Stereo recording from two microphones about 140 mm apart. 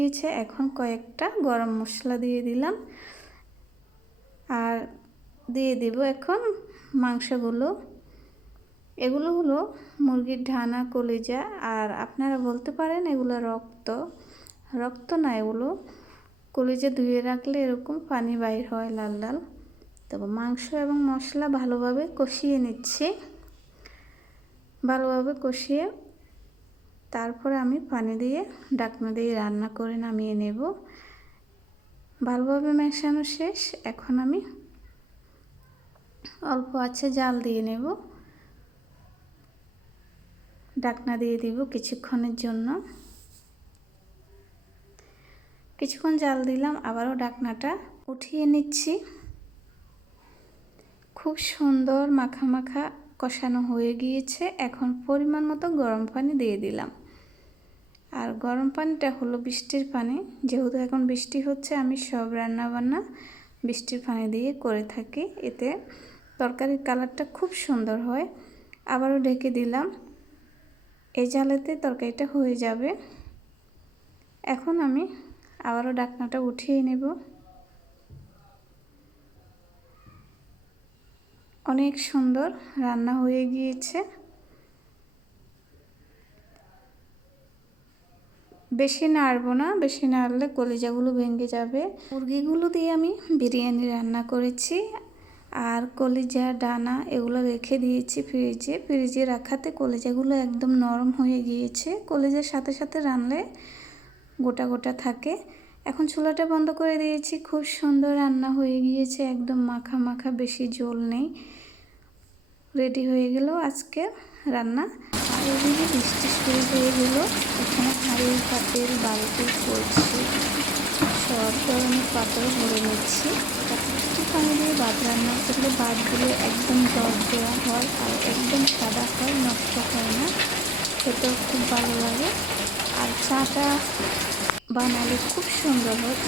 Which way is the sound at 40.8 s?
10° right (ahead or behind).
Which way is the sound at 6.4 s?
5° right (ahead or behind).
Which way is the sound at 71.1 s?
20° right (ahead or behind).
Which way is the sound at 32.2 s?
15° right (ahead or behind).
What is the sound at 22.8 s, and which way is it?
A woman's voice, 15° right (ahead or behind).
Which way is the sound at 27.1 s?
20° right (ahead or behind).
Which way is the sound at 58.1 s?
10° right (ahead or behind).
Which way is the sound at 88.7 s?
15° right (ahead or behind).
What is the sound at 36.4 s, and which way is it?
A woman's voice, 15° right (ahead or behind).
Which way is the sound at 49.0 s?
10° right (ahead or behind).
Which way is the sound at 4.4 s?
20° right (ahead or behind).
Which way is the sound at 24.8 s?
15° right (ahead or behind).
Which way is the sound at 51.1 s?
10° right (ahead or behind).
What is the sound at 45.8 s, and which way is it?
A woman's voice, 10° right (ahead or behind).